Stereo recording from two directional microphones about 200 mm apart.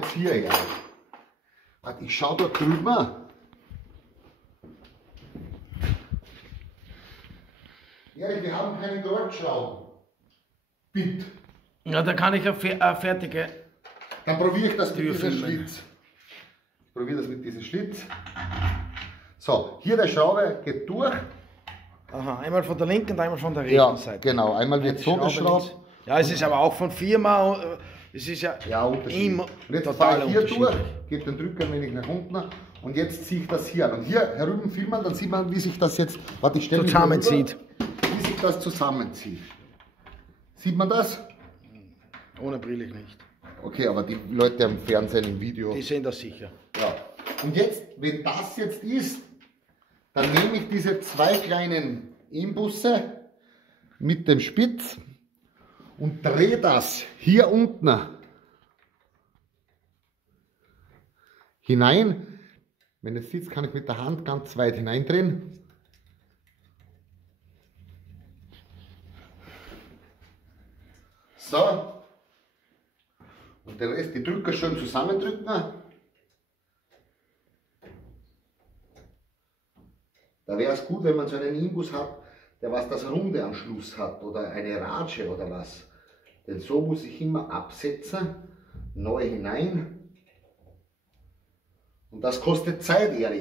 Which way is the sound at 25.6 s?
Centre (ahead or behind).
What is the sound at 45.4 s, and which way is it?
Speech, 35° right (ahead or behind).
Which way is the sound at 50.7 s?
50° right (ahead or behind).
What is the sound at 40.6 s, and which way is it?
A man's voice, 25° right (ahead or behind).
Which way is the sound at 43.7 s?
25° right (ahead or behind).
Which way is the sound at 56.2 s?
40° right (ahead or behind).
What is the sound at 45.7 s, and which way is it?
Speech, centre (ahead or behind).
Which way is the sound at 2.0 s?
15° left (ahead or behind).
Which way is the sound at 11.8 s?
Centre (ahead or behind).